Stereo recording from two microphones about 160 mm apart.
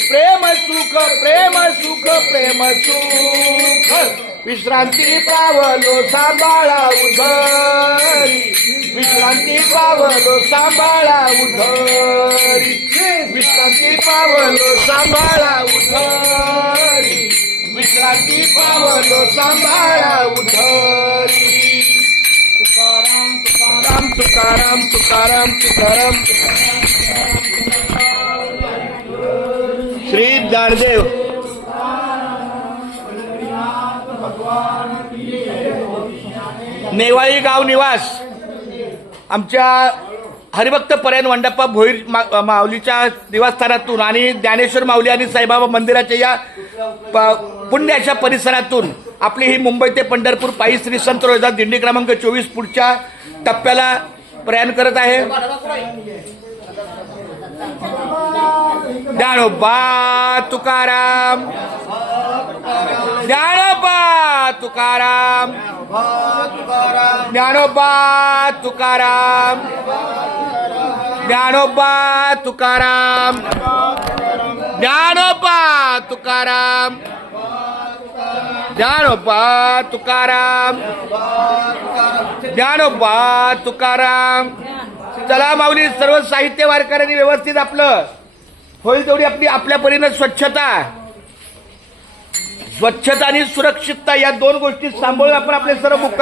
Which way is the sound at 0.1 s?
20° left (ahead or behind).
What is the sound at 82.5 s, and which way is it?
A man's voice, 10° left (ahead or behind).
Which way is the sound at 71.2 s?
10° left (ahead or behind).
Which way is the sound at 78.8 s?
Centre (ahead or behind).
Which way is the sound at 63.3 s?
15° left (ahead or behind).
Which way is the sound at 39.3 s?
15° left (ahead or behind).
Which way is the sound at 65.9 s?
25° left (ahead or behind).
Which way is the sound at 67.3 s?
10° left (ahead or behind).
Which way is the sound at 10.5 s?
30° left (ahead or behind).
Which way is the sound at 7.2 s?
20° left (ahead or behind).